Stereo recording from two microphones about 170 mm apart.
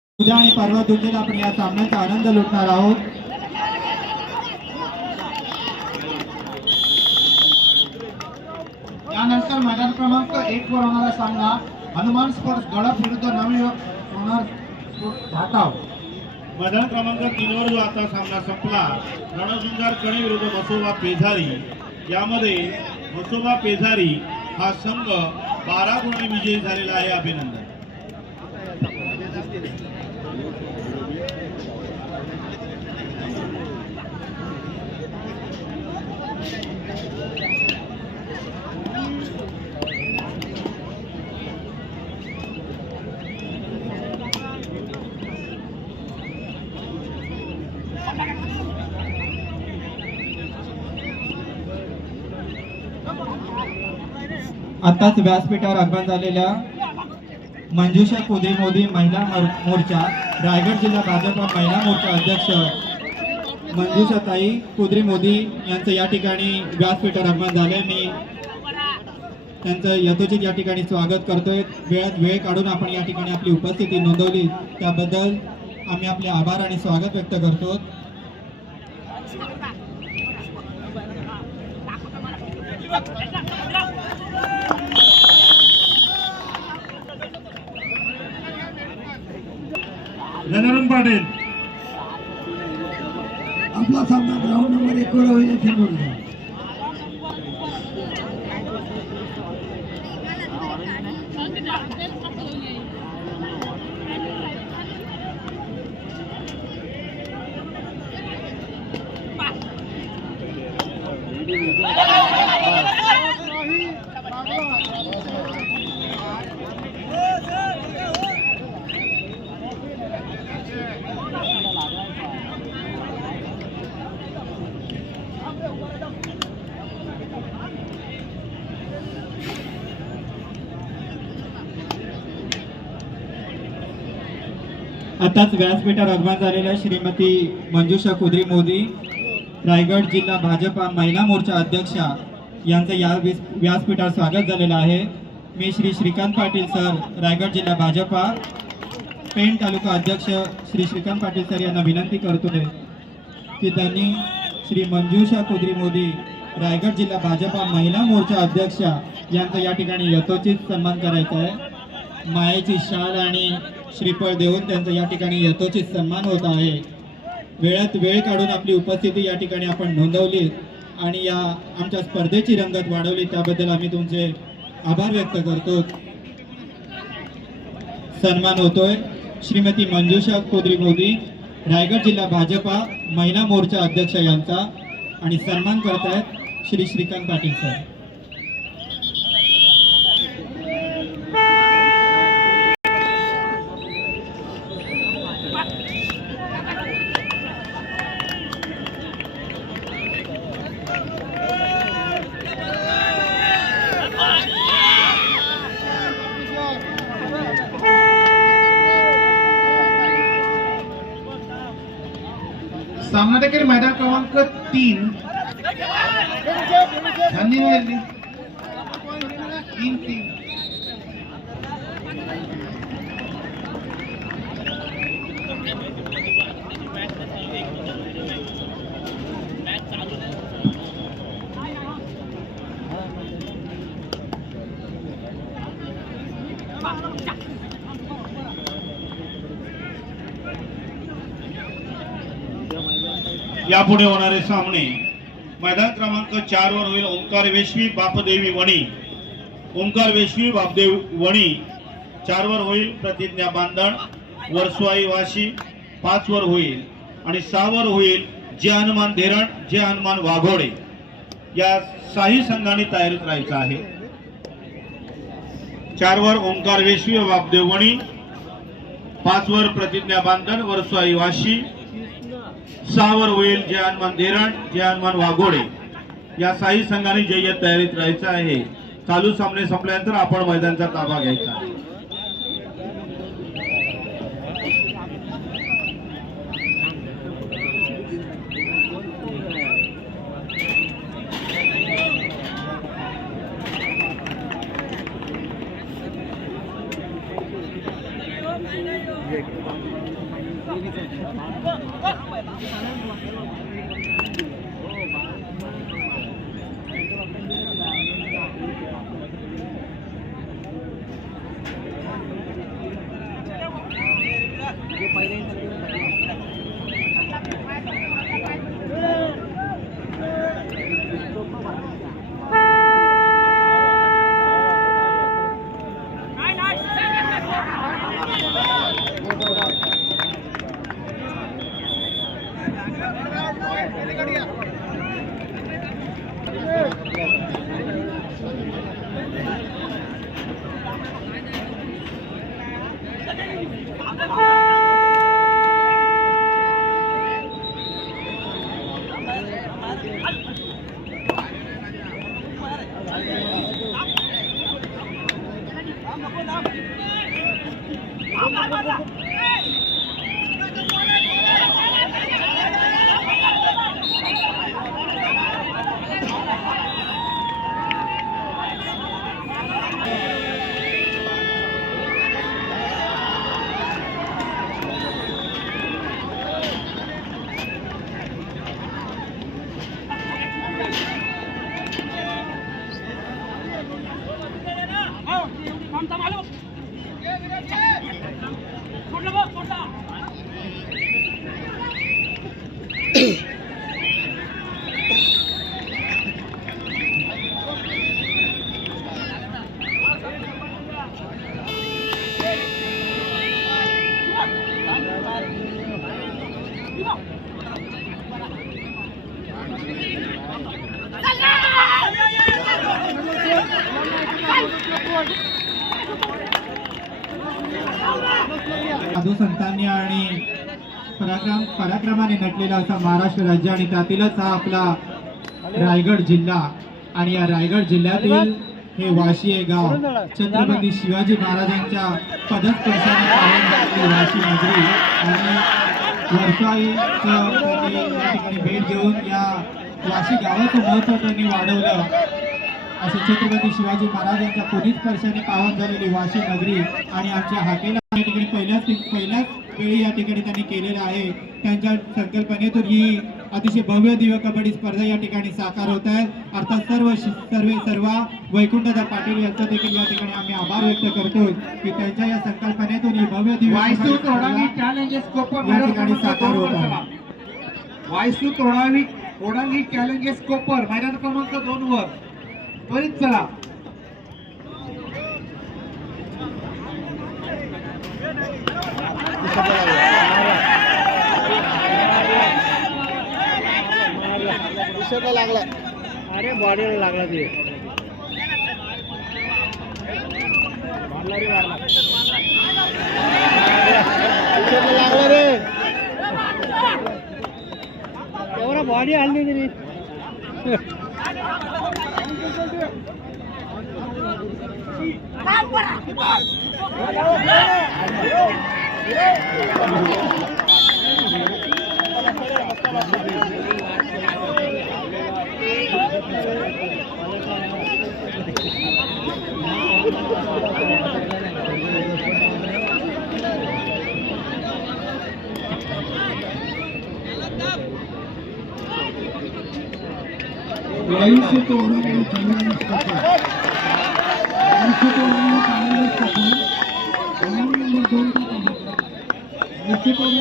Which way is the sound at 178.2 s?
35° right (ahead or behind).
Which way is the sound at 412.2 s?
45° right (ahead or behind).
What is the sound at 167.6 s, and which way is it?
A man's voice, 35° right (ahead or behind).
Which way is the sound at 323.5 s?
35° left (ahead or behind).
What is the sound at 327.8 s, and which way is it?
Vehicle, 10° right (ahead or behind).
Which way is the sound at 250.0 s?
30° right (ahead or behind).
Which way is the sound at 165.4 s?
35° right (ahead or behind).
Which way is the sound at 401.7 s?
50° right (ahead or behind).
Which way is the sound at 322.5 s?
30° left (ahead or behind).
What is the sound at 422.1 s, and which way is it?
A man's voice, 15° right (ahead or behind).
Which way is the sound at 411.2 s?
10° right (ahead or behind).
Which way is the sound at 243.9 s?
35° right (ahead or behind).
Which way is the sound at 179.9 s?
30° right (ahead or behind).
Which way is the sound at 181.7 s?
30° right (ahead or behind).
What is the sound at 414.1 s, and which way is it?
Run, 90° right.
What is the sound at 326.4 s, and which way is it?
Vehicle, 25° right (ahead or behind).